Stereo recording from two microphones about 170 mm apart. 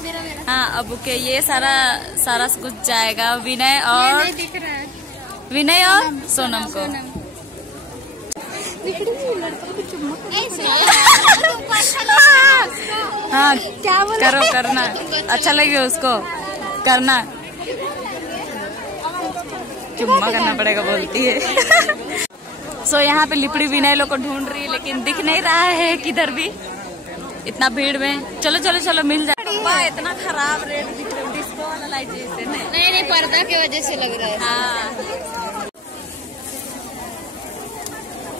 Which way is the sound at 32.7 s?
70° right (ahead or behind).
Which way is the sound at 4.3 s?
85° right.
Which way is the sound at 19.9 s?
15° right (ahead or behind).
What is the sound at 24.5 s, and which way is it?
A woman's voice, centre (ahead or behind).